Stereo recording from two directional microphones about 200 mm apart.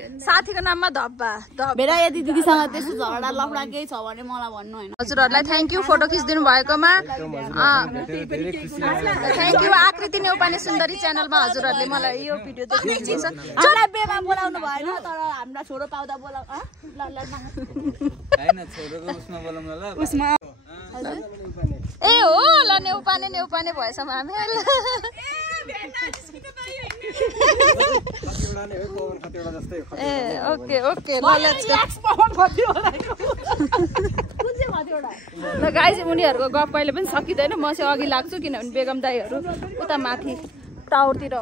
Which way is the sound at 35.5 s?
5° left (ahead or behind).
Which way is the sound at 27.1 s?
35° right (ahead or behind).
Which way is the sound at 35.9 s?
5° right (ahead or behind).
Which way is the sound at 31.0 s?
25° right (ahead or behind).